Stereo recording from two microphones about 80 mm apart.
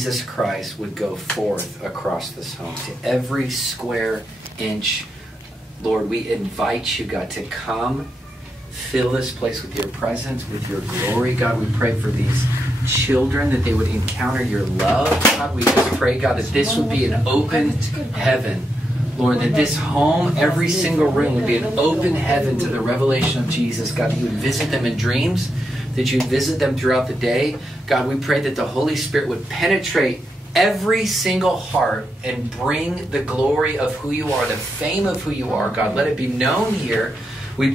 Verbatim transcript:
Jesus Christ would go forth across this home to every square inch. Lord, we invite you, God, to come fill this place with your presence, with your glory. God, we pray for these children, that they would encounter your love. God, we just pray, God, that this would be an open heaven. Lord, that this home, every single room would be an open heaven to the revelation of Jesus. God, that you would visit them in dreams, that you would visit them throughout the day. God, we pray that the Holy Spirit would penetrate every single heart and bring the glory of who you are, the fame of who you are. God, let it be known here.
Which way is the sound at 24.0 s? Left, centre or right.
Centre.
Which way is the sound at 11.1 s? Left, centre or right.
Right.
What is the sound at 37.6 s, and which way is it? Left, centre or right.
Speech, centre.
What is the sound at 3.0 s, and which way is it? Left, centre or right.
Speech, centre.